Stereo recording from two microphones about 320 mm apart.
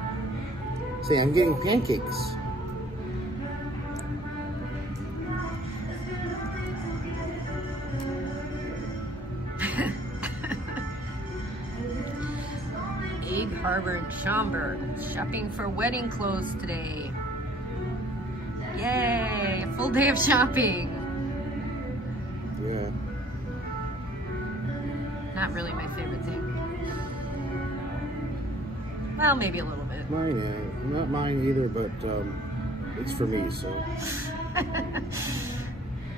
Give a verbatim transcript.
See, I'm getting pancakes. Egg Harbor in Schaumburg. Shopping for wedding clothes today. Yay! A full day of shopping. Yeah. Not really my favorite thing. Well, maybe a little bit. Mine, yeah. Not mine either, but um, it's for me, so.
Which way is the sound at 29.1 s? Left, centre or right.
Centre.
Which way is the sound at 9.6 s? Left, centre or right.
Centre.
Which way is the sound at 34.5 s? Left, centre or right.
Centre.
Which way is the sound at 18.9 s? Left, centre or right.
Centre.